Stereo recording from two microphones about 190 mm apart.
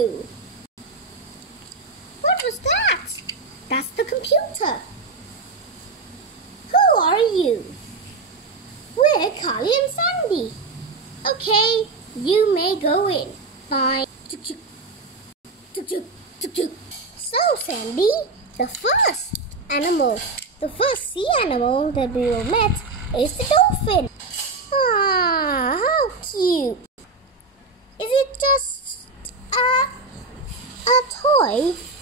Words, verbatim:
What was that? That's the computer. Who are you? We're Carly and Sandy. Okay, you may go in. Fine. So, Sandy, the first animal, the first sea animal that we will meet is the dolphin. Ah, how cute. Is it just a, a toy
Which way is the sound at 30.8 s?
35° left (ahead or behind).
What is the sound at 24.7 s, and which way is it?
Baby cry, 50° left (ahead or behind).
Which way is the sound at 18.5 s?
65° left (ahead or behind).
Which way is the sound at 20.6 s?
25° left (ahead or behind).